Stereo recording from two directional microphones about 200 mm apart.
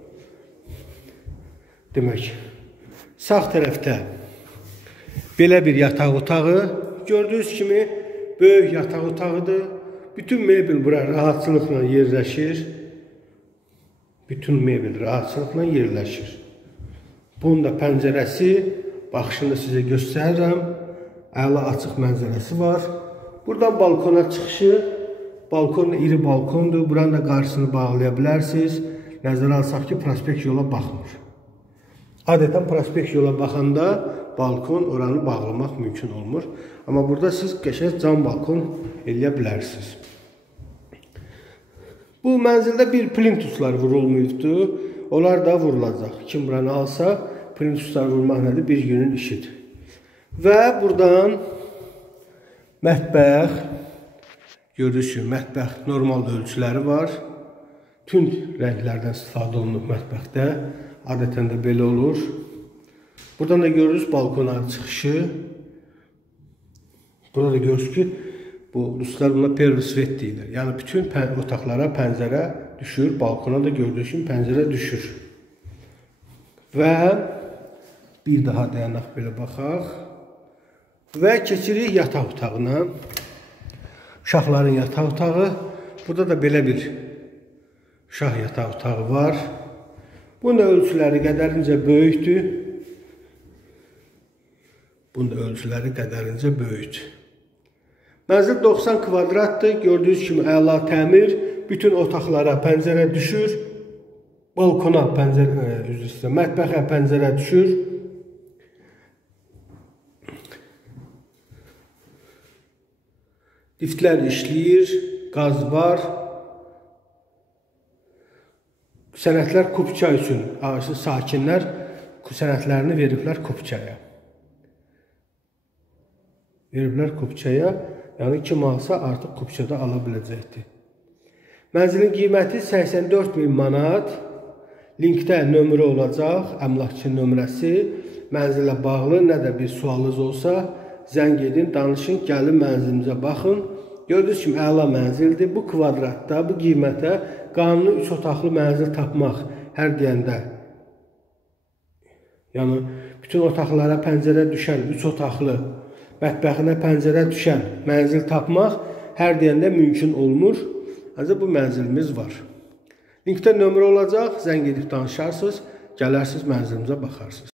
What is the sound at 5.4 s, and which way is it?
A man's voice, centre (ahead or behind).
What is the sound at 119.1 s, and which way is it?
Speech, 5° right (ahead or behind).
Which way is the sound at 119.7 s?
5° right (ahead or behind).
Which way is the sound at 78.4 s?
5° right (ahead or behind).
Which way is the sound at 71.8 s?
Centre (ahead or behind).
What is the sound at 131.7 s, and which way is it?
A man's voice, 5° right (ahead or behind).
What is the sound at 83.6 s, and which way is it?
A man's voice, 15° left (ahead or behind).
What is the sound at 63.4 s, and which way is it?
A man's voice, 5° right (ahead or behind).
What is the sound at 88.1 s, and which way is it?
A man's voice, centre (ahead or behind).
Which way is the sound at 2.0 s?
10° right (ahead or behind).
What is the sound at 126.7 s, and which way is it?
A man's voice, 5° right (ahead or behind).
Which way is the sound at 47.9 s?
5° right (ahead or behind).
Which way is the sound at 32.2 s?
10° right (ahead or behind).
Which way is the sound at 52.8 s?
10° left (ahead or behind).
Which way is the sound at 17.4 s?
5° right (ahead or behind).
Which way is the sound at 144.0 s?
5° right (ahead or behind).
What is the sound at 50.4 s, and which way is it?
A man's voice, centre (ahead or behind).